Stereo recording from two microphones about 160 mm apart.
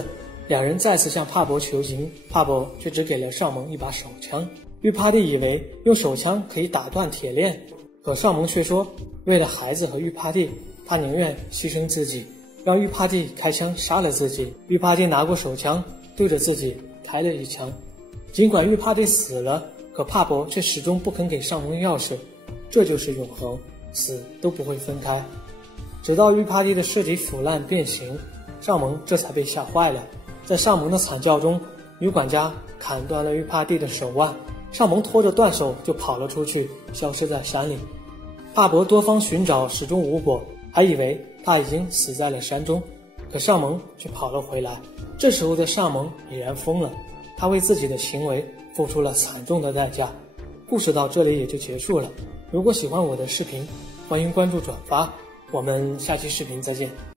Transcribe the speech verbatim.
两人再次向帕博求情，帕博却只给了尚蒙一把手枪。玉帕蒂以为用手枪可以打断铁链，可尚蒙却说，为了孩子和玉帕蒂，他宁愿牺牲自己，让玉帕蒂开枪杀了自己。玉帕蒂拿过手枪，对着自己开了一枪。尽管玉帕蒂死了，可帕博却始终不肯给尚蒙钥匙，这就是永恒，死都不会分开。直到玉帕蒂的尸体腐烂变形，尚蒙这才被吓坏了。在尚蒙的惨叫中，女管家砍断了玉帕蒂的手腕，尚蒙拖着断手就跑了出去，消失在山里。帕博多方寻找，始终无果，还以为他已经死在了山中，可尚蒙却跑了回来。这时候的尚蒙已然疯了，他为自己的行为付出了惨重的代价。故事到这里也就结束了。如果喜欢我的视频，欢迎关注转发，我们下期视频再见。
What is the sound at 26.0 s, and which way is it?
Speech, 30° right (ahead or behind).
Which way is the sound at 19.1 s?
25° right (ahead or behind).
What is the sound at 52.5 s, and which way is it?
A man's voice, 25° right (ahead or behind).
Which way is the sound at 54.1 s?
30° right (ahead or behind).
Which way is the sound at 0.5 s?
30° right (ahead or behind).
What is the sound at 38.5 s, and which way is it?
A man's voice, 30° right (ahead or behind).